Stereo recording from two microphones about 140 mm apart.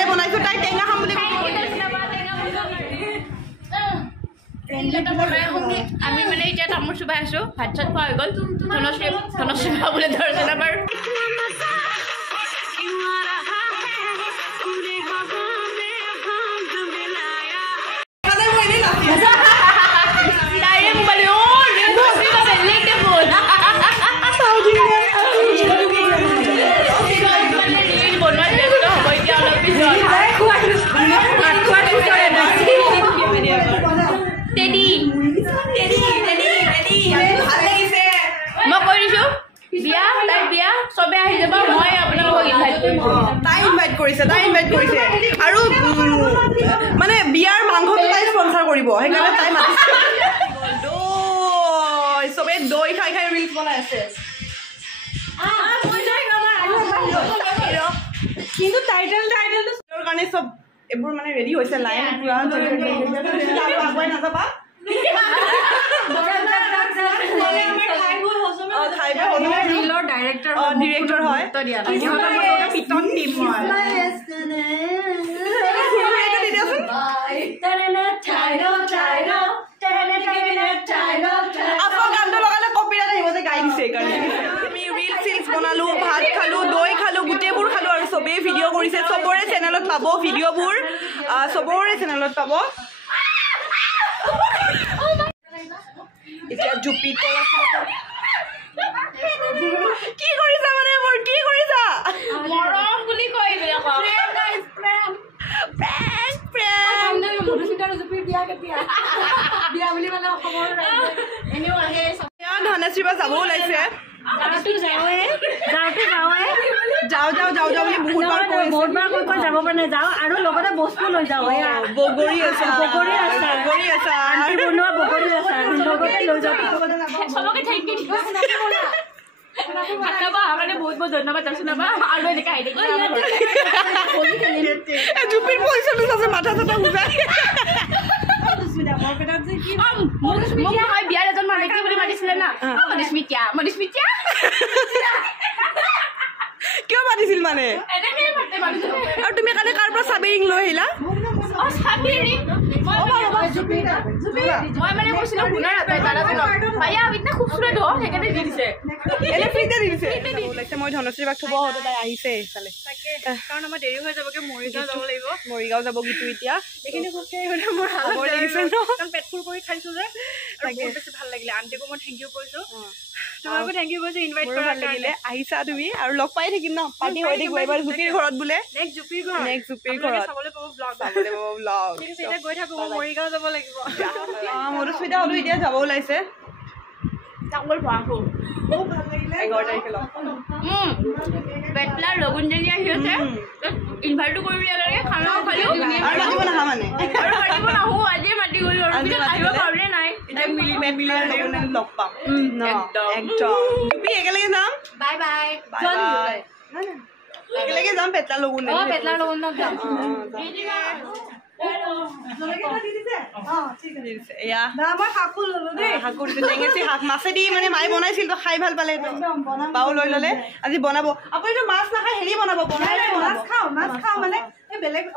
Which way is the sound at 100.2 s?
10° right (ahead or behind).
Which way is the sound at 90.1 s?
5° right (ahead or behind).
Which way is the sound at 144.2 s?
Centre (ahead or behind).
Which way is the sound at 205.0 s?
10° left (ahead or behind).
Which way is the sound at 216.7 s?
5° right (ahead or behind).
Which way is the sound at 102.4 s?
30° left (ahead or behind).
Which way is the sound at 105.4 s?
15° right (ahead or behind).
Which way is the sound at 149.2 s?
10° right (ahead or behind).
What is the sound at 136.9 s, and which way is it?
Speech, centre (ahead or behind).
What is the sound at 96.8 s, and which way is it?
A woman's voice, 5° right (ahead or behind).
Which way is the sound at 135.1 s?
Centre (ahead or behind).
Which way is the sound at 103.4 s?
50° left (ahead or behind).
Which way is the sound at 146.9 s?
20° right (ahead or behind).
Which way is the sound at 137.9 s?
90° left.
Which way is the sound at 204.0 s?
10° right (ahead or behind).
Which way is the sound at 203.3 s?
5° right (ahead or behind).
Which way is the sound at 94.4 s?
15° right (ahead or behind).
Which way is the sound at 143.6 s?
15° left (ahead or behind).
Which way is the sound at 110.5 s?
55° left (ahead or behind).